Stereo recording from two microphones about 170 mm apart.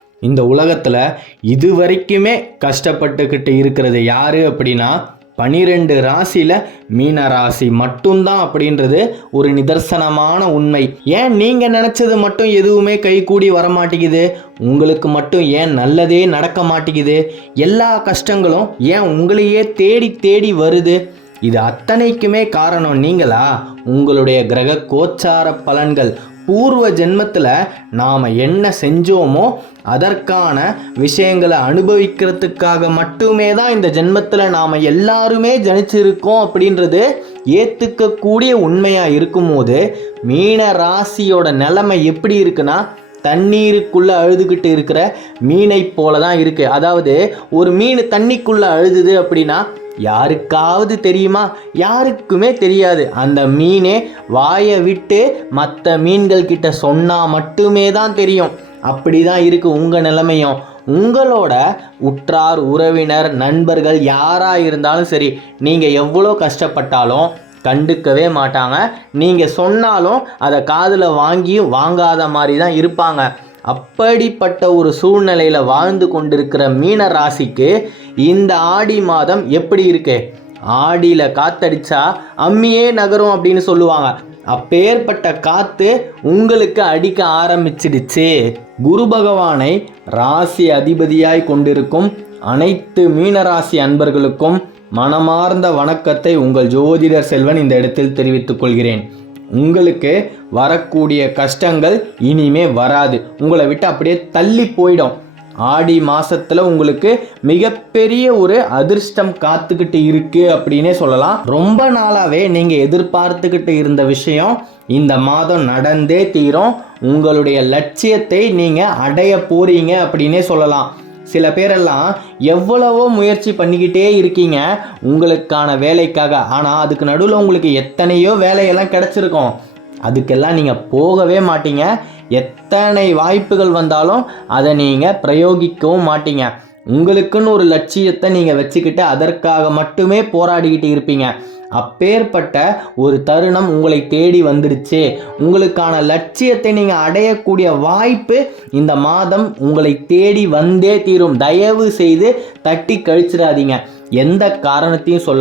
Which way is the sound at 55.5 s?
35° right (ahead or behind).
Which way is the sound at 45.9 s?
25° right (ahead or behind).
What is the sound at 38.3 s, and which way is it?
Speech, 25° right (ahead or behind).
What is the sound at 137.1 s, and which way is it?
Speech, 50° right (ahead or behind).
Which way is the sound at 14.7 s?
45° right (ahead or behind).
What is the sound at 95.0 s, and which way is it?
Speech, 30° right (ahead or behind).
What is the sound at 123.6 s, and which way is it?
Speech, 45° right (ahead or behind).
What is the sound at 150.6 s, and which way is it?
Speech, 30° right (ahead or behind).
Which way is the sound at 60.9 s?
25° right (ahead or behind).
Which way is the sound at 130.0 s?
50° right (ahead or behind).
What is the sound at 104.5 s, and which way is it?
Speech, 25° right (ahead or behind).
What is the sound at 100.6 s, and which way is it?
Speech, 35° right (ahead or behind).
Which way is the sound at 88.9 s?
40° right (ahead or behind).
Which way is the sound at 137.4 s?
35° right (ahead or behind).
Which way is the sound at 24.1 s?
45° right (ahead or behind).